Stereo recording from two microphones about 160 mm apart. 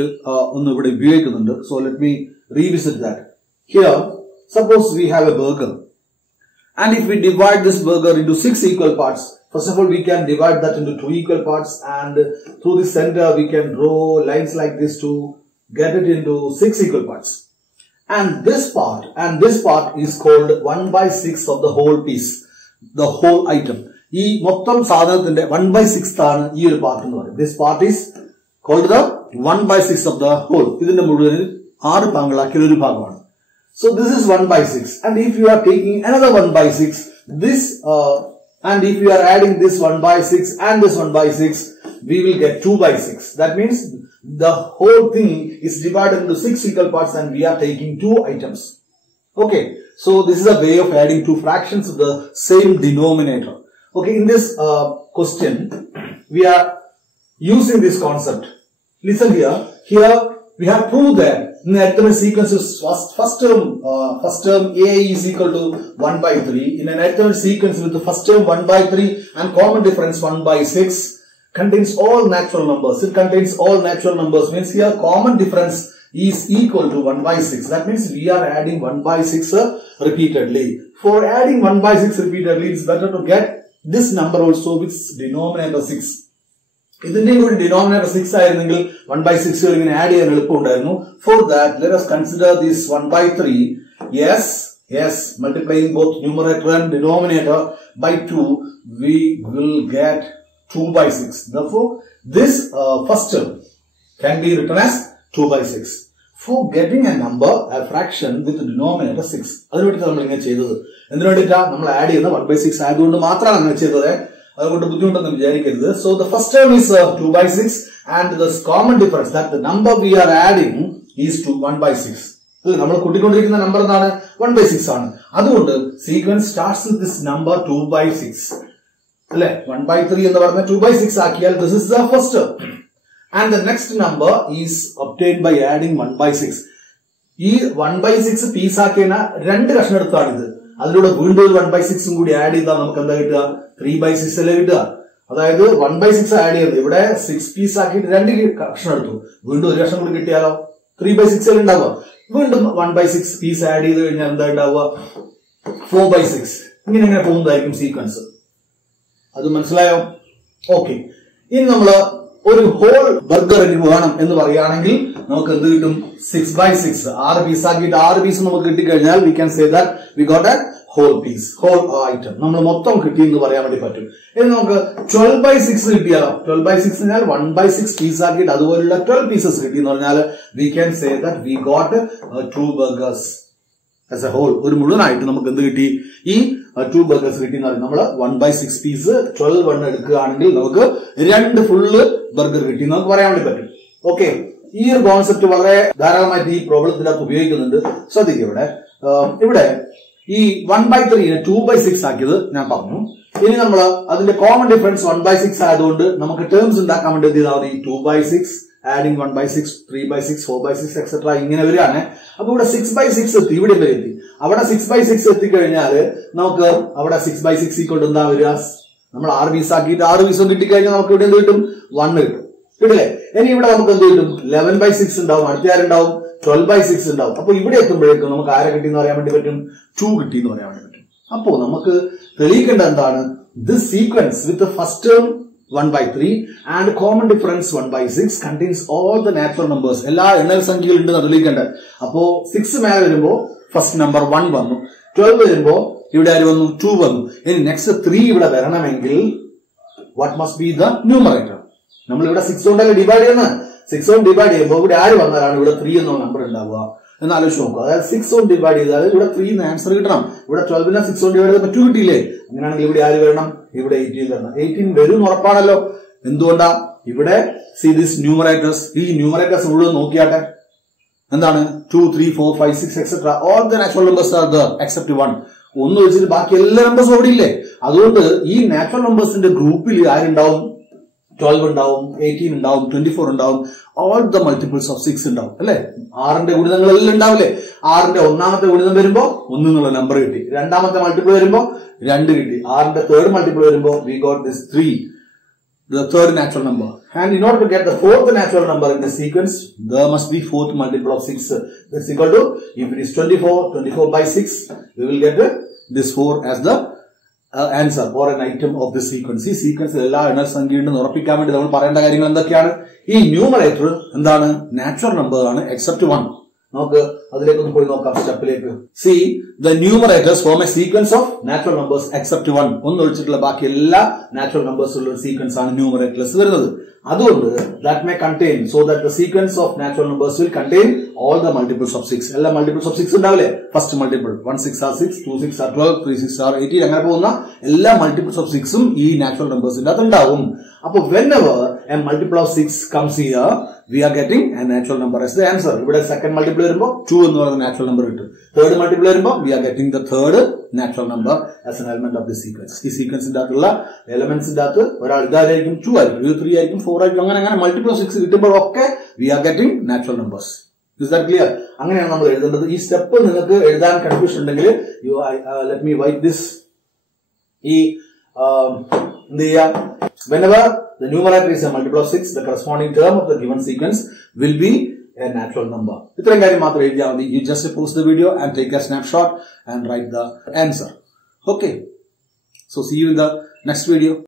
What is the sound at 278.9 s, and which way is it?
A man's voice, 10° left (ahead or behind).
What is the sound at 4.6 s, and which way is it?
Speech, 5° left (ahead or behind).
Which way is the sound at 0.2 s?
10° left (ahead or behind).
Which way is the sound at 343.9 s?
15° left (ahead or behind).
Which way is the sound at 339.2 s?
25° left (ahead or behind).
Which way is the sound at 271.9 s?
20° left (ahead or behind).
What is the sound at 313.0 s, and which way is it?
A man's voice, 5° left (ahead or behind).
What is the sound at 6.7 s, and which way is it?
Speech, 10° left (ahead or behind).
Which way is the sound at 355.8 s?
25° left (ahead or behind).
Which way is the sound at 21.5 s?
25° left (ahead or behind).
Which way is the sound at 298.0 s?
10° left (ahead or behind).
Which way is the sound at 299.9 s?
25° left (ahead or behind).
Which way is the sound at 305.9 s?
25° left (ahead or behind).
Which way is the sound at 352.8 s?
20° left (ahead or behind).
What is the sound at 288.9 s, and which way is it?
A man's voice, 10° left (ahead or behind).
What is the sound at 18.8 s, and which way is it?
Speech, centre (ahead or behind).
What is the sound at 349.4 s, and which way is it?
A man's voice, 25° left (ahead or behind).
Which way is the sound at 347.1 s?
25° left (ahead or behind).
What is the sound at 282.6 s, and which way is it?
Speech, 25° left (ahead or behind).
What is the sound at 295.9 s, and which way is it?
A man's voice, 25° left (ahead or behind).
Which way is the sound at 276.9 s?
20° left (ahead or behind).